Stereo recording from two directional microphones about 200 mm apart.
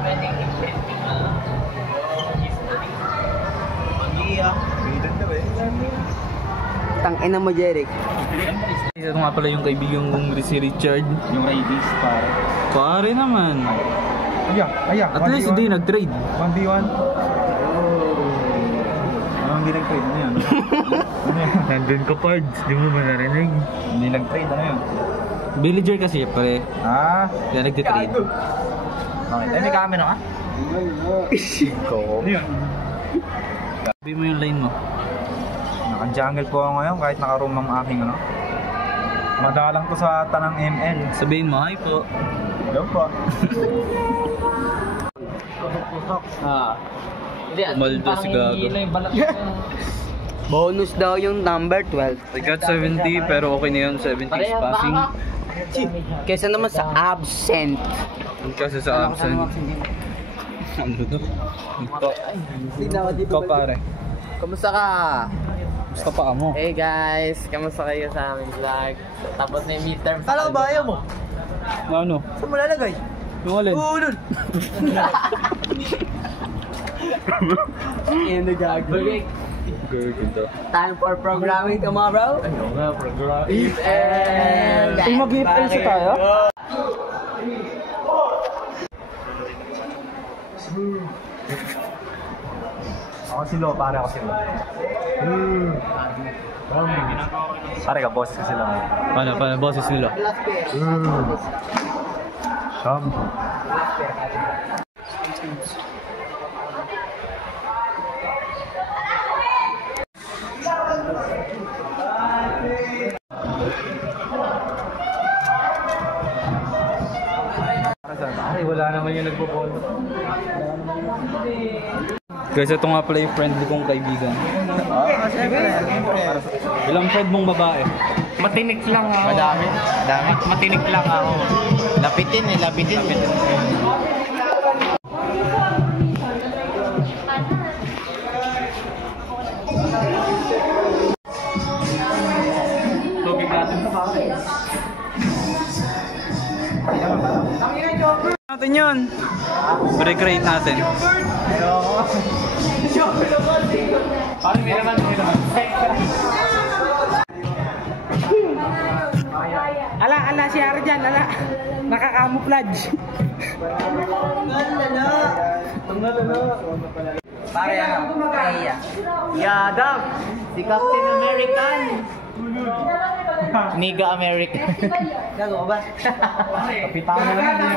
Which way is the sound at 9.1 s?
20° right (ahead or behind).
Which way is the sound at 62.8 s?
35° right (ahead or behind).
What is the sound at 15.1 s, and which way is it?
Speech, 25° right (ahead or behind).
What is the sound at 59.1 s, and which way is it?
Speech, 30° left (ahead or behind).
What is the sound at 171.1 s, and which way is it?
Speech, 25° right (ahead or behind).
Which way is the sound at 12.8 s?
35° right (ahead or behind).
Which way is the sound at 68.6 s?
30° right (ahead or behind).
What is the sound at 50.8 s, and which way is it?
Speech, 5° right (ahead or behind).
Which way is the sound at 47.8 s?
70° right (ahead or behind).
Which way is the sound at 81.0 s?
15° right (ahead or behind).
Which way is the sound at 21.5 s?
40° right (ahead or behind).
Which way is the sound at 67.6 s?
5° right (ahead or behind).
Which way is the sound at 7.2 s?
15° right (ahead or behind).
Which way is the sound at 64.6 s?
20° right (ahead or behind).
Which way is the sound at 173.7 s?
30° right (ahead or behind).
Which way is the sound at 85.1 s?
15° right (ahead or behind).